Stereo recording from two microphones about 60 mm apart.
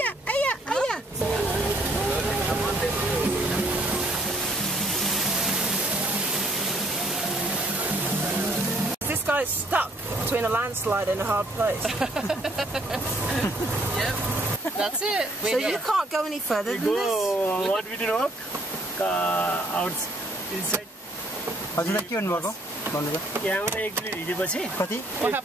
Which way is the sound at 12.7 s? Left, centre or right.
Centre.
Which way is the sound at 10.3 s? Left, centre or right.
Right.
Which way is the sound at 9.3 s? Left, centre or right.
Right.